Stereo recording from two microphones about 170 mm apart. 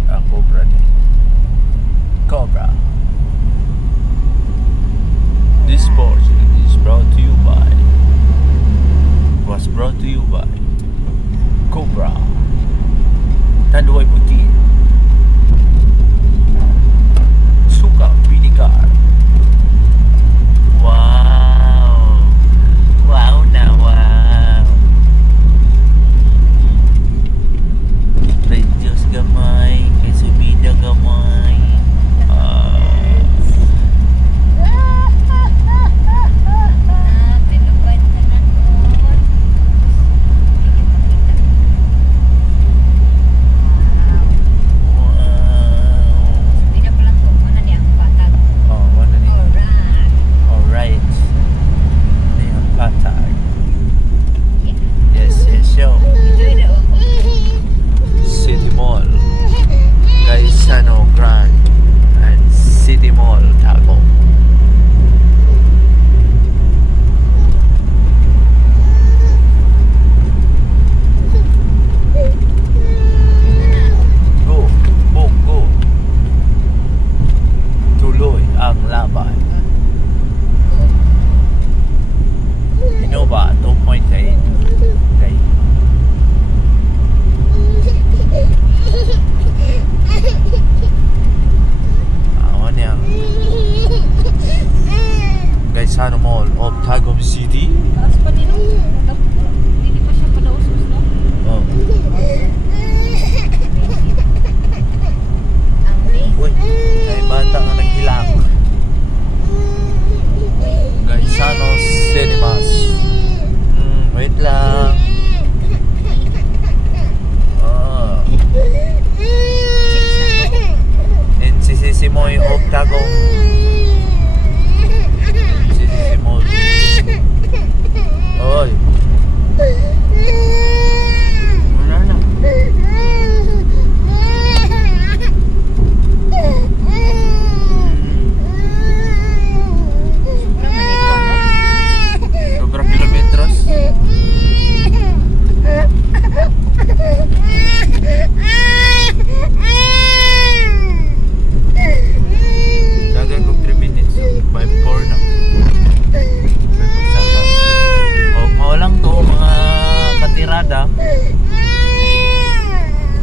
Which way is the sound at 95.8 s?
20° right (ahead or behind).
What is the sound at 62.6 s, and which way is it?
Vehicle, 15° right (ahead or behind).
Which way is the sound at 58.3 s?
35° right (ahead or behind).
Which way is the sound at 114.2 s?
25° right (ahead or behind).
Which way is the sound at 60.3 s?
25° right (ahead or behind).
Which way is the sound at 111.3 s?
15° right (ahead or behind).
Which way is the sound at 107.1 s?
15° right (ahead or behind).